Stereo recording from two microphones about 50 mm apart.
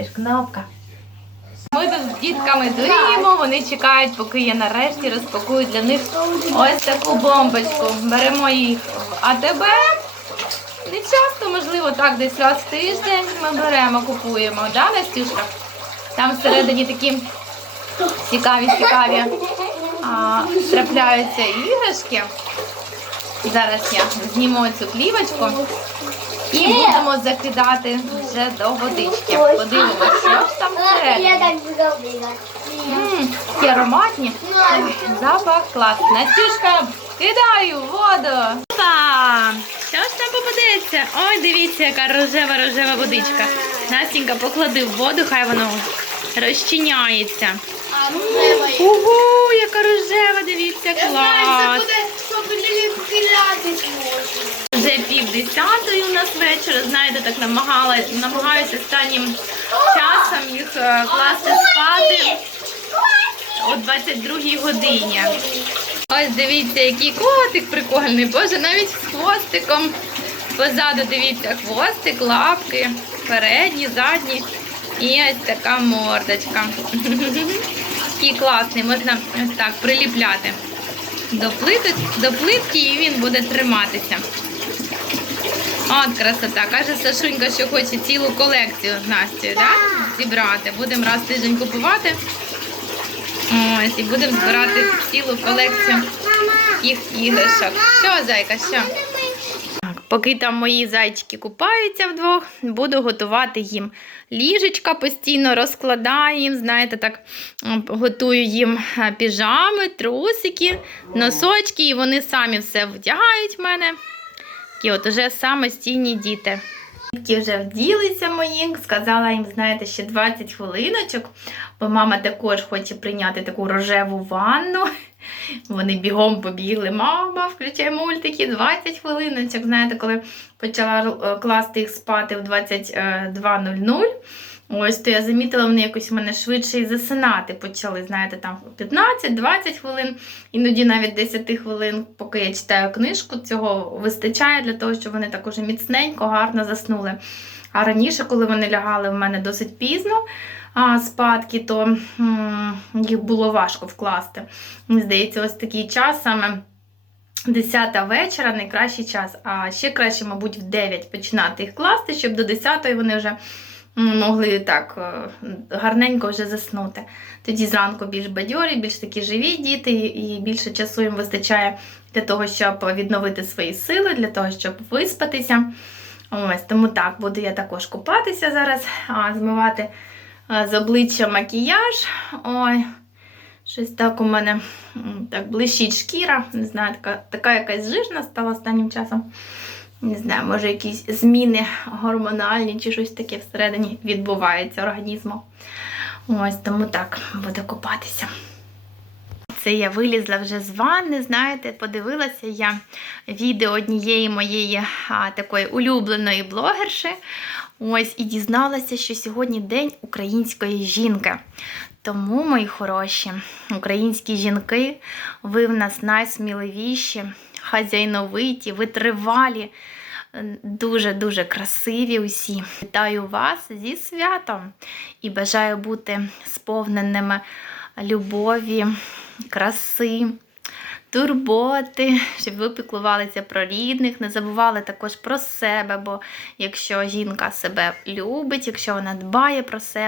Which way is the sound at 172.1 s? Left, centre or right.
Right.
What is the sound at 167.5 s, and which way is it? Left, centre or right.
Speech, right.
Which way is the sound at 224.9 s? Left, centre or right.
Right.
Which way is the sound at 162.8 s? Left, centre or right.
Right.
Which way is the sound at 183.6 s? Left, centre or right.
Right.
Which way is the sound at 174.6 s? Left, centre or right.
Right.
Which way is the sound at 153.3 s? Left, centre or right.
Right.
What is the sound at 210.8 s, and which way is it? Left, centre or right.
Speech, right.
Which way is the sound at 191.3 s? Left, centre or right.
Right.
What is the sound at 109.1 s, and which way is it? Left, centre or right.
A woman's voice, centre.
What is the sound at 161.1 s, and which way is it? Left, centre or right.
Speech, right.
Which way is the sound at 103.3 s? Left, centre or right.
Right.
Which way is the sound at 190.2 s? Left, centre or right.
Right.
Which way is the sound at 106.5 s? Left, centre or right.
Right.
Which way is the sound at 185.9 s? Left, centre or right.
Right.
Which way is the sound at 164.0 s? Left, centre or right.
Right.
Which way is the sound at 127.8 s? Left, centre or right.
Right.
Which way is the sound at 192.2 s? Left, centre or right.
Right.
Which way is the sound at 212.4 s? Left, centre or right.
Centre.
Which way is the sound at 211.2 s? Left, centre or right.
Centre.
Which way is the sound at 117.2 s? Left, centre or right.
Right.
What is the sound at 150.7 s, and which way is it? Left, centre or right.
Speech, right.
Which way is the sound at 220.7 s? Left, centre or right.
Centre.